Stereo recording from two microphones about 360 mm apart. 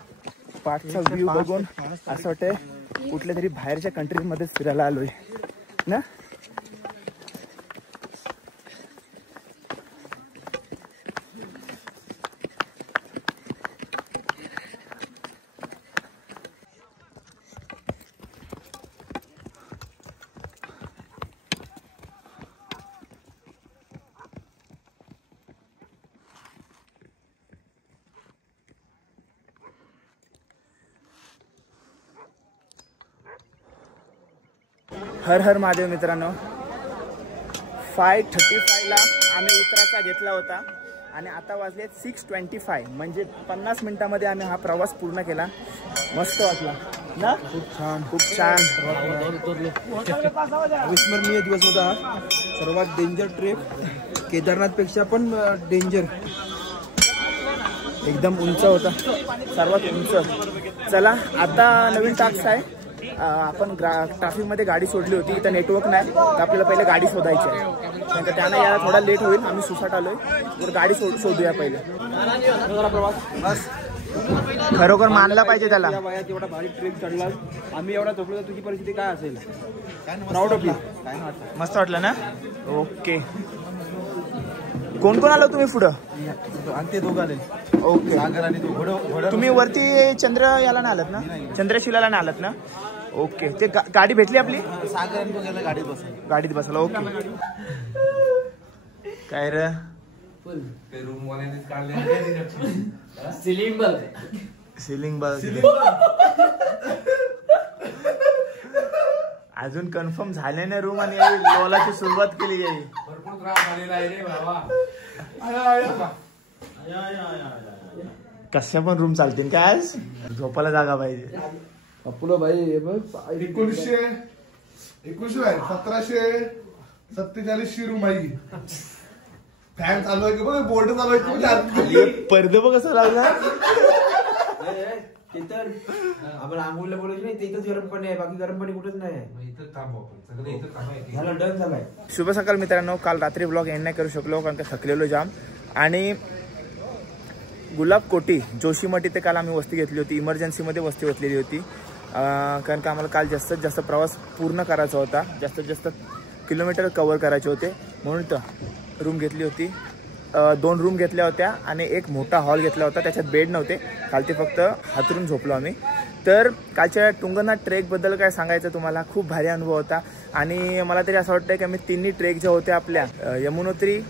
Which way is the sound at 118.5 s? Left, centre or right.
Centre.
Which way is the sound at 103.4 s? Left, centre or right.
Centre.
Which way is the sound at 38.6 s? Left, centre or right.
Centre.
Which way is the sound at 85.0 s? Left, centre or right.
Centre.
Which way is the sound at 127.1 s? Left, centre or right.
Centre.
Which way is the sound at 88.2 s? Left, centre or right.
Centre.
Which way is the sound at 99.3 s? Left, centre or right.
Centre.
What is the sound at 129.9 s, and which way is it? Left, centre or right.
A man's voice, centre.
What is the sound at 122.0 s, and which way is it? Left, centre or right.
A man's voice, centre.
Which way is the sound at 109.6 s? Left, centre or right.
Centre.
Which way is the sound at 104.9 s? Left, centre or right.
Centre.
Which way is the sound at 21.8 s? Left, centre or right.
Centre.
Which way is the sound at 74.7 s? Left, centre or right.
Centre.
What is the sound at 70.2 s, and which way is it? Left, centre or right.
Speech, left.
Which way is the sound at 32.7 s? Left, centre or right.
Centre.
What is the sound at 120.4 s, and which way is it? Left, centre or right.
A man's voice, centre.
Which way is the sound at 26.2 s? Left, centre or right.
Centre.